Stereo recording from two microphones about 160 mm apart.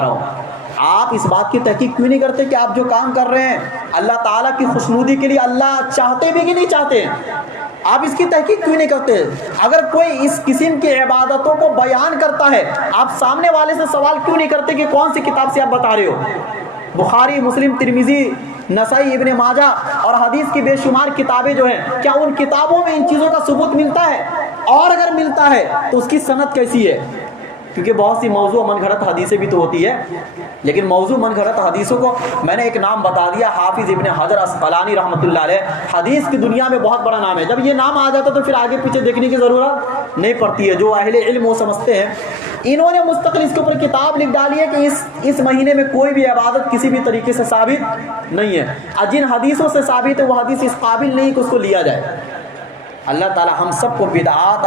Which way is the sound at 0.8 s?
55° left (ahead or behind).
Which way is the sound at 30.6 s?
55° left (ahead or behind).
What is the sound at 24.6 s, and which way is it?
A man's voice, 55° left (ahead or behind).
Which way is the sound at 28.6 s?
50° left (ahead or behind).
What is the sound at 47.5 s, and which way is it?
A man's voice, 45° left (ahead or behind).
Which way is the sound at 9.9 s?
65° left (ahead or behind).